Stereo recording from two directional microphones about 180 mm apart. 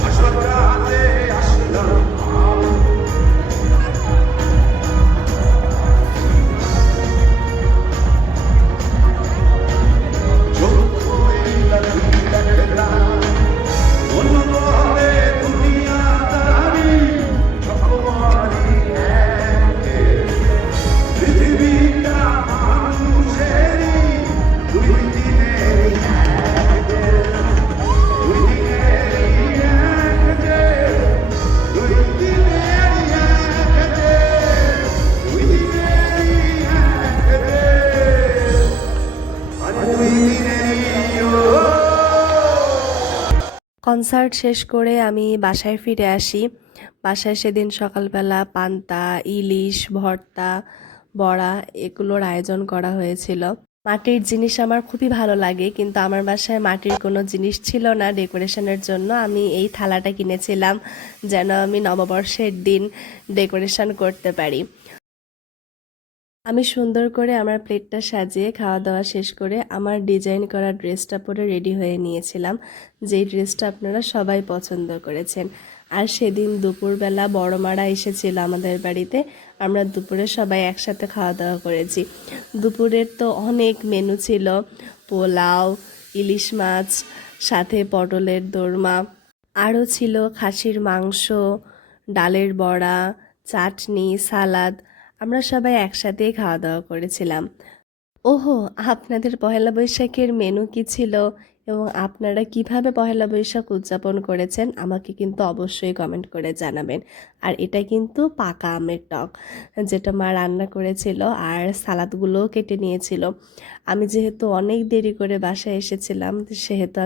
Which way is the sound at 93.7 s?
50° left (ahead or behind).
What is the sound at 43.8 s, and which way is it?
Speech, 50° left (ahead or behind).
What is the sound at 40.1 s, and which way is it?
Music, 10° right (ahead or behind).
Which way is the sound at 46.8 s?
50° left (ahead or behind).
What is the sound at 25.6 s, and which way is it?
Music, 10° right (ahead or behind).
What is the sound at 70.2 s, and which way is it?
Speech, 40° left (ahead or behind).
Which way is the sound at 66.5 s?
40° left (ahead or behind).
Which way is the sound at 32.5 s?
15° right (ahead or behind).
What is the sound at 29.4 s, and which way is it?
Music, 10° right (ahead or behind).